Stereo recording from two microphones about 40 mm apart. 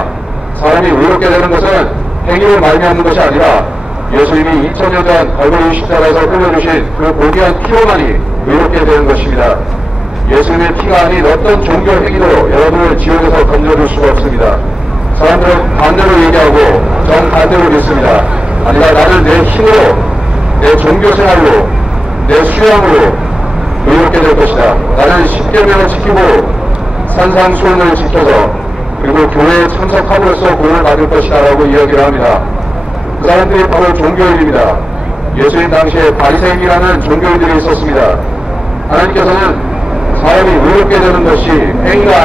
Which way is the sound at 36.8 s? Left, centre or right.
Right.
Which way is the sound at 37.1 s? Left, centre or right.
Centre.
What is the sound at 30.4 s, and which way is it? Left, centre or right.
A man's voice, centre.